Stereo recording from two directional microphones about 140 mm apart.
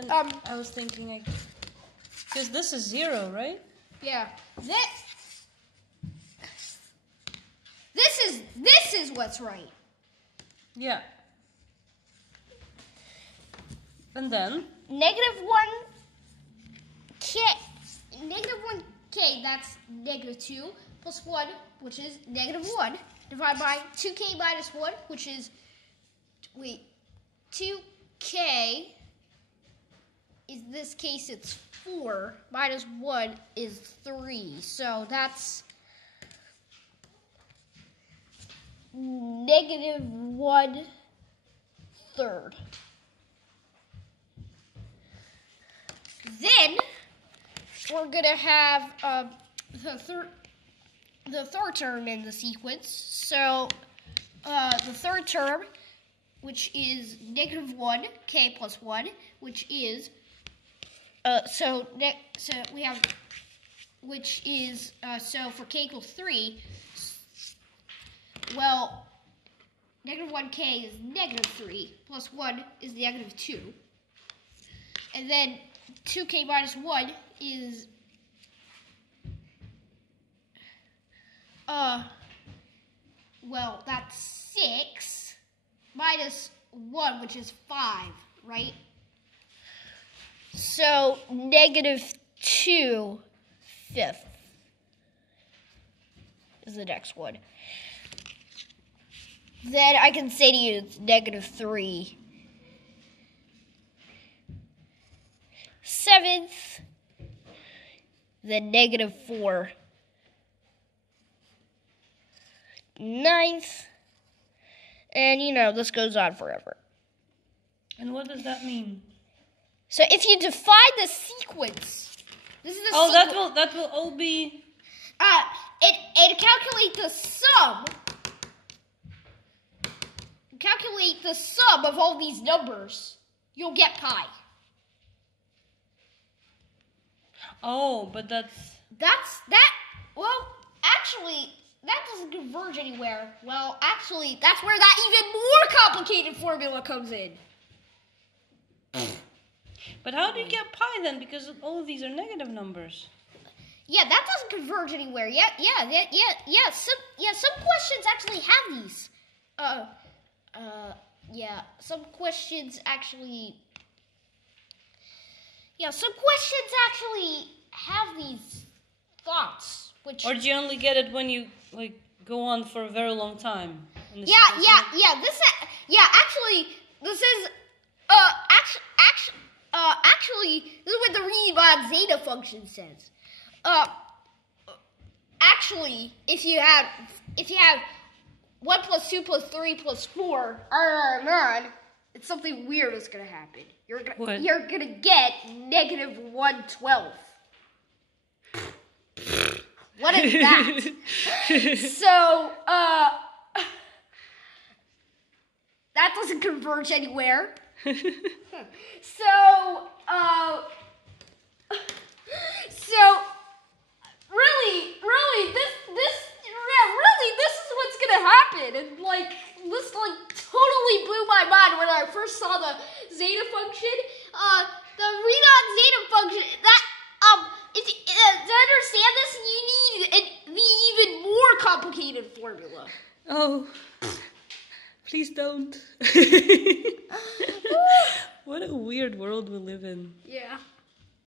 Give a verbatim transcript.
Um, I was thinking like, because this is zero, right? Yeah. This. This is this is what's right. Yeah. And then negative one k. Negative one k. That's negative two plus one, which is negative one, divided by two k minus one, which is wait, two k. In this case, it's four minus one is three. So that's negative one third. Then we're gonna have um, the third the third term in the sequence. So uh, the third term, which is negative one k plus one, which is uh, so ne so we have which is uh, so for k equals three. Well, negative one k is negative three, plus one is negative two. And then two k minus one is uh well, that's six minus one, which is five, right? So negative two fifths is the next one. Then I can say to you it's negative three seventh, then negative four ninth, and you know, this goes on forever. And what does that mean? So if you define the sequence, this is the oh, sequence. that will that will all be. Uh, it it calculates the sum. Calculate the sum of all these numbers. You'll get pi. Oh, but that's that's that. Well, actually, that doesn't converge anywhere. Well, actually, that's where that even more complicated formula comes in. But how do you get pi then? Because all of these are negative numbers. Yeah, that doesn't converge anywhere. Yeah, yeah, yeah, yeah, yeah. Some, yeah, some questions actually have these. Uh, uh, yeah, some questions actually. Yeah, some questions actually have these thoughts. Which or do you only get it when you like go on for a very long time? Yeah, yeah, yeah. This, uh, yeah. Actually, this is, uh, actually, actually, uh, actually, this is what the Riemann zeta function says. Uh, actually, if you have, if you have one plus two plus three plus four, on and on, it's something weird is gonna happen. You're gonna, what? You're gonna get negative one twelfth. What is that? So, uh, that doesn't converge anywhere. So, uh, so, really, really, this, this, yeah, really, this is what's gonna happen. And, like, this, like, totally blew my mind when I first saw the zeta function. Uh, the Riemann zeta function, that, um, if you, uh, to understand this, you need an, the even more complicated formula. Oh, please don't. What a weird world we live in. Yeah.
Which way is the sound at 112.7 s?
5° left (ahead or behind).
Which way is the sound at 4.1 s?
30° left (ahead or behind).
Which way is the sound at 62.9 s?
50° left (ahead or behind).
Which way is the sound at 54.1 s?
20° left (ahead or behind).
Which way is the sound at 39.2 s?
35° left (ahead or behind).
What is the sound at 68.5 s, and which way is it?
A woman's voice, 25° left (ahead or behind).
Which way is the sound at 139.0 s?
25° left (ahead or behind).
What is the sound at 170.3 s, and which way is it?
Speech, centre (ahead or behind).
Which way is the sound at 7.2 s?
40° left (ahead or behind).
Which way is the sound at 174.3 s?
25° left (ahead or behind).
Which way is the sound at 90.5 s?
20° left (ahead or behind).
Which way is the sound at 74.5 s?
25° left (ahead or behind).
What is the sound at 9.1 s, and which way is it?
A woman's voice, 20° left (ahead or behind).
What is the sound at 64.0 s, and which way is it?
A woman's voice, 30° left (ahead or behind).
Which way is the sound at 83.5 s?
30° left (ahead or behind).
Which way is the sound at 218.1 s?
15° left (ahead or behind).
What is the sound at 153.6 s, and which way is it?
A child's voice, 30° left (ahead or behind).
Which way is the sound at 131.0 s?
30° left (ahead or behind).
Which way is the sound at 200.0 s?
20° left (ahead or behind).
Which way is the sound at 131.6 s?
30° left (ahead or behind).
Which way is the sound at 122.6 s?
30° left (ahead or behind).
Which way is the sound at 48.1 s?
30° left (ahead or behind).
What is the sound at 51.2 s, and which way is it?
A woman's voice, 30° left (ahead or behind).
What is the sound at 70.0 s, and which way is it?
A woman's voice, 25° left (ahead or behind).